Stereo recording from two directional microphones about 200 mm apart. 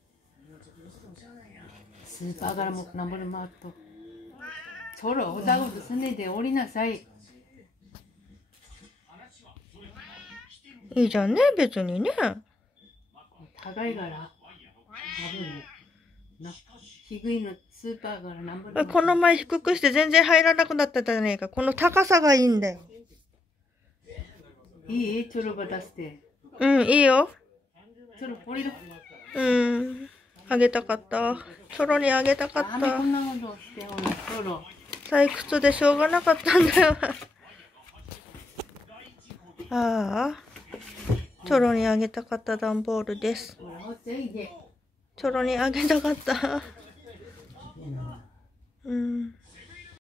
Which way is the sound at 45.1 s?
Centre (ahead or behind).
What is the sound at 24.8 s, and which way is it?
Speech, 45° left (ahead or behind).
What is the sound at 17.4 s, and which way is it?
Speech, 45° left (ahead or behind).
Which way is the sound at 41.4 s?
Centre (ahead or behind).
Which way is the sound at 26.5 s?
5° right (ahead or behind).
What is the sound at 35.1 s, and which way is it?
A woman's voice, 5° right (ahead or behind).